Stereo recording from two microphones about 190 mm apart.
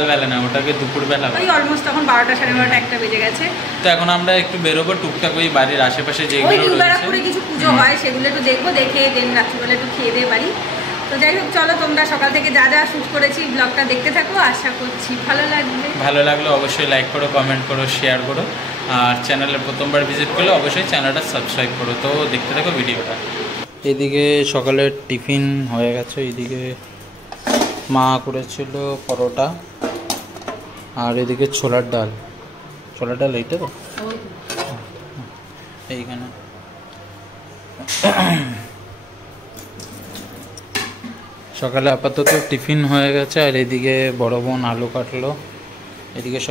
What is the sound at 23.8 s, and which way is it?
Speech, centre (ahead or behind).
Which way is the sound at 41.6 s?
20° right (ahead or behind).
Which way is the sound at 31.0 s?
15° right (ahead or behind).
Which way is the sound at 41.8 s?
5° right (ahead or behind).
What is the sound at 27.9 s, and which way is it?
Speech, 5° left (ahead or behind).